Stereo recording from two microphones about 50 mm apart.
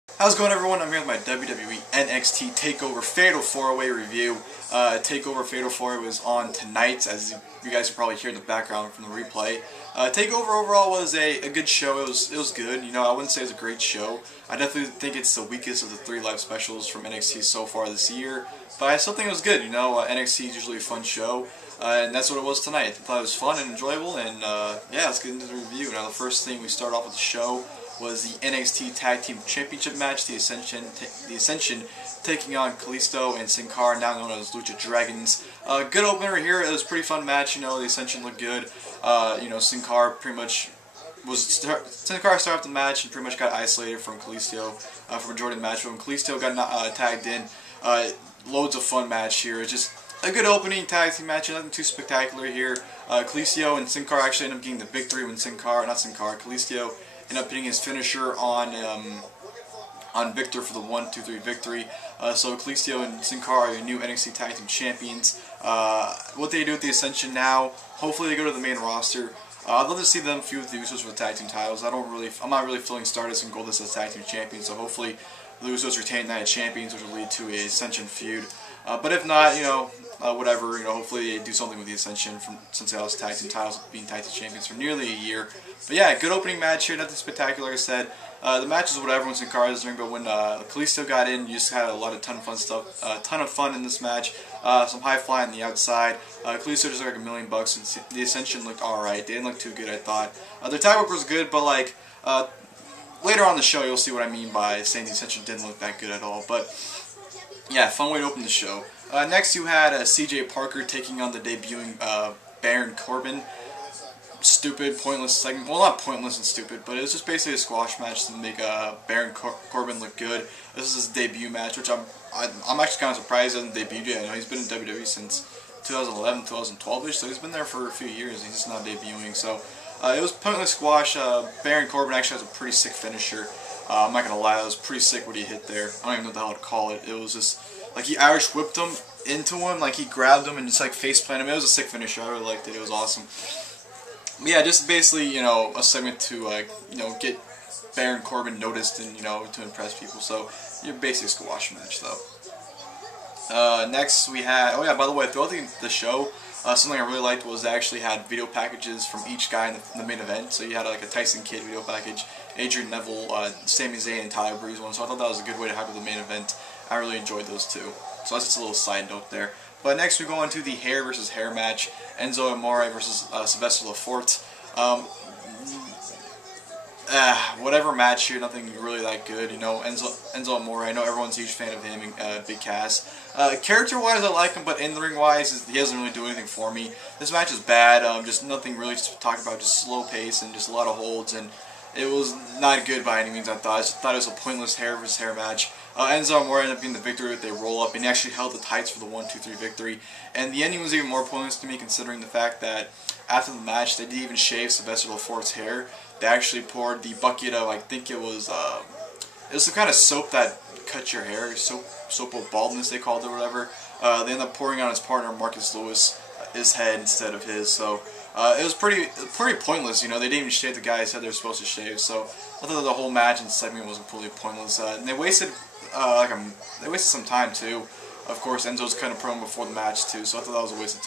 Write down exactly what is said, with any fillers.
How's it going, everyone? I'm here with my W W E N X T TakeOver Fatal four way review. Uh, TakeOver Fatal four was on tonight, as you guys can probably hear in the background from the replay. Uh, TakeOver overall was a, a good show. It was it was good. You know, I wouldn't say it was a great show. I definitely think it's the weakest of the three live specials from N X T so far this year. But I still think it was good. You know, uh, N X T is usually a fun show, uh, and that's what it was tonight. I thought it was fun and enjoyable, and uh, yeah, let's get into the review. Now, the first thing we start off with the show was the N X T Tag Team Championship match, the Ascension, the Ascension taking on Kalisto and Sin Cara, now known as Lucha Dragons. Uh, good opener here. It was a pretty fun match. You know, the Ascension looked good. Uh, you know, Sin Cara pretty much was Sin Cara started off the match and pretty much got isolated from Kalisto uh, for majority of the match. When Kalisto got uh, tagged in, uh, loads of fun match here. It's just a good opening tag team match, nothing too spectacular here. Uh, Kalisto and Sin Cara actually ended up getting the victory when Sin Cara, not Sin Cara, Kalisto ended up hitting his finisher on um, on Victor for the one two three victory. Uh, so Kalisto and Sin Cara are your new N X T Tag Team Champions. Uh, what they do with the Ascension now, hopefully they go to the main roster. Uh, I'd love to see them feud with the Usos for the tag team titles. I don't really, I'm not really feeling Stardust and Goldust as tag team champions. So hopefully the Usos retain Night of Champions, which will lead to a Ascension feud. Uh, but if not, you know, uh, whatever. You know, hopefully they do something with the Ascension from since they lost tag team titles, being tag team champions for nearly a year. But yeah, good opening match here. Nothing spectacular, like I said. Uh, the match is whatever when Sin Cara is doing, but when uh, Kalisto got in, you just had a lot of ton of fun stuff. A uh, ton of fun in this match. Uh, some high fly on the outside. Uh, Kalisto just looked like a million bucks, and the Ascension looked alright. They didn't look too good, I thought. Uh, their tag work was good, but like uh, later on in the show, you'll see what I mean by saying the Ascension didn't look that good at all. But yeah, fun way to open the show. Uh, next, you had uh, C J Parker taking on the debuting uh, Baron Corbin. Stupid, pointless segment. Well, not pointless and stupid, but it was just basically a squash match to make uh, Baron Cor Corbin look good. This is his debut match, which I'm I, I'm actually kind of surprised he hasn't debuted yet. I know he's been in W W E since two thousand eleven, two thousand twelve-ish, so he's been there for a few years. He's just not debuting. So uh, it was pointless squash. Uh, Baron Corbin actually has a pretty sick finisher. Uh, I'm not gonna lie, it was pretty sick what he hit there. I don't even know what the hell to call it. It was just like he Irish whipped him into him, like he grabbed him and just like face planted him. It was a sick finisher. I really liked it. It was awesome. But yeah, just basically, you know, a segment to, uh, you know, get Baron Corbin noticed and, you know, to impress people. So, your basic squash match, though. Uh, next, we had, oh yeah, by the way, throughout the, the show, uh, something I really liked was they actually had video packages from each guy in the, in the main event. So, you had, like, a Tyson Kidd video package, Adrian Neville, uh, Sami Zayn, and Tyler Breeze one. So, I thought that was a good way to hype up the main event. I really enjoyed those two. So, that's just a little side note there. But next we go on to the hair versus hair match, Enzo Amore versus uh, Sylvester Lefort. Um, uh, whatever match here, nothing really that good. You know, Enzo Enzo Amore, I know everyone's a huge fan of him, and uh, Big Cass. Uh, Character-wise, I like him, but in-the-ring wise, he doesn't really do anything for me. This match is bad. Um, just nothing really to talk about. Just slow pace and just a lot of holds, and it was not good by any means. I thought. I just thought it was a pointless hair versus hair match. Uh, Enzo Amore ended up being the victory with a roll-up, and he actually held the tights for the one two three victory. And the ending was even more pointless to me, considering the fact that after the match, they didn't even shave Sylvester Lefort's hair. They actually poured the bucket of, I think it was, uh, it was the kind of soap that cuts your hair, soap, soap of baldness they called it or whatever. Uh, they ended up pouring on his partner, Marcus Lewis, his head instead of his. So uh, it was pretty, pretty pointless. You know, they didn't even shave the guy's head they're supposed to shave. So I thought the whole match and segment was completely pointless. Uh, and they wasted. Uh, like a, they wasted some time too. Of course, Enzo's kind of promo before the match too, so I thought that was a waste of time.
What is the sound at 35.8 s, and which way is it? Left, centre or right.
Speech, centre.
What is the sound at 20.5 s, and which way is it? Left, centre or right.
Speech, centre.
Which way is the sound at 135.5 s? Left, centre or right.
Centre.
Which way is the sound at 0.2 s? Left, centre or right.
Centre.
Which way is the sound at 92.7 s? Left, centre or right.
Centre.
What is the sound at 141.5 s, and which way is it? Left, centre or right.
Speech, centre.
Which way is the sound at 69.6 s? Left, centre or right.
Centre.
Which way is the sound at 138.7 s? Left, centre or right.
Centre.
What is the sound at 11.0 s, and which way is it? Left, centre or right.
Speech, centre.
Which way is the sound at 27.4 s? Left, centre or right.
Centre.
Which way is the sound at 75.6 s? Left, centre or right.
Centre.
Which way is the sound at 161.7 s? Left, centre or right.
Centre.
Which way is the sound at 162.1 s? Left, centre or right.
Centre.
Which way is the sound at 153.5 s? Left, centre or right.
Centre.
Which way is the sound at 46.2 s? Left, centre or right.
Centre.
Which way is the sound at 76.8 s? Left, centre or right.
Centre.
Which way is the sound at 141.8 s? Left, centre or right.
Centre.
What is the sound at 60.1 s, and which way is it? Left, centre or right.
A man's voice, centre.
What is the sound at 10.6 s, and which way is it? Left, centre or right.
Speech, centre.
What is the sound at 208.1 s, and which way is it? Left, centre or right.
Speech, centre.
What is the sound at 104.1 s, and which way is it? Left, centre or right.
Speech, centre.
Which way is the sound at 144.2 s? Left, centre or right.
Centre.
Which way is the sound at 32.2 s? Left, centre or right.
Centre.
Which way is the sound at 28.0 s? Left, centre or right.
Centre.